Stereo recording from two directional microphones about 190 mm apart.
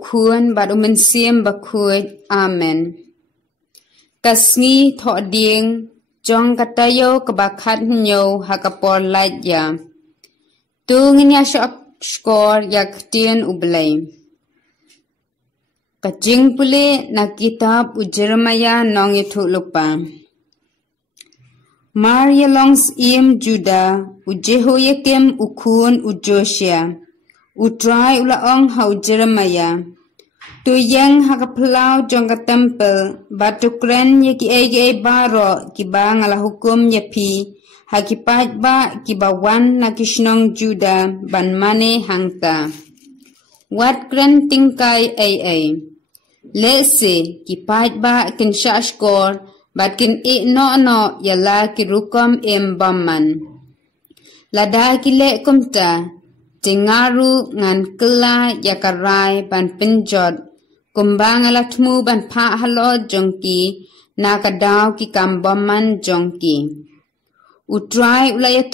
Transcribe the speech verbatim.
Kuan bat umen siem bakuj. Amen. Kasngi thọ ding jong katayo kabakat nyo hakapor ladya. Tungin ya skor yak tien ublay. Kajing puli na kitab u Jeremiah nong itu lupa. Maria longs im Juda u Jehoiakim u kun u Josia. U try ula ong hau Jeremiah. Tu yang hakaplau jong ka temple batu kren ye ki ege e baro ki ba ngala hukum ye pi hakipat ba ki ba wan na kishnong Juda ban mane hangta. Wat kren tingkai ay ay. Lese ki pat ba kin shashkor bat kin e no no yala ki rukom em bamman. Lada ki le kumta tingaru ngan kela yakarai ban pinjot kumbang alatmu ban pa halo jongki nakadaw ki kambamman jongki. Utray ulaya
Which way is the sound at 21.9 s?
35° left (ahead or behind).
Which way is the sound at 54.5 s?
25° left (ahead or behind).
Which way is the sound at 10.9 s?
25° left (ahead or behind).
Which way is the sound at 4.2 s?
25° left (ahead or behind).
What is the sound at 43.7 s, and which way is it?
Speech, 25° left (ahead or behind).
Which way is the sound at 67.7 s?
25° left (ahead or behind).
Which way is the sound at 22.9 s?
35° left (ahead or behind).